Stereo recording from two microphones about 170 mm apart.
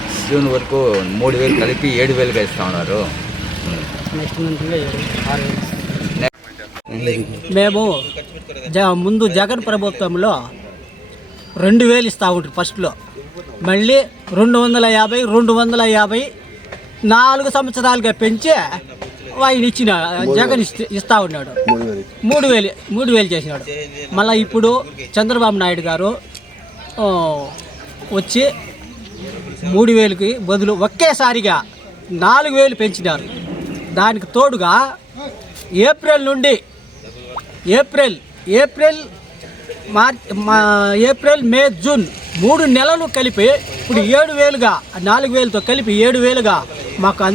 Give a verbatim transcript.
June వరకు మూడు వేలు కలిపి ఏడు వేలుగా ఇస్తా ఉన్నారు. నెక్స్ట్ మంత్లో ఆరు వేలు. మేము జ ముందు జగన్ ప్రభుత్వంలో రెండు వేలు ఇస్తూ ఉంటారు ఫస్ట్లో, మళ్ళీ రెండు వందల యాభై రెండు వందల యాభై నాలుగు సంవత్సరాలుగా పెంచి ఆయన ఇచ్చిన జగన్ ఇస్తే ఇస్తూ ఉన్నాడు. మూడు వేలు మూడు వేలు చేసినాడు. మళ్ళీ ఇప్పుడు చంద్రబాబు నాయుడు గారు వచ్చి మూడు వేలకి బదులు ఒకేసారిగా నాలుగు వేలు పెంచినారు. దానికి తోడుగా ఏప్రిల్ నుండి April April March April May June మూడు నెలలు కలిపి ఇప్పుడు ఏడు వేలుగా నాలుగు వేలతో కలిపి ఏడు వేలుగా మాకు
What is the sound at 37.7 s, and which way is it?
Speech, 5° left (ahead or behind).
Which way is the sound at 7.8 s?
10° left (ahead or behind).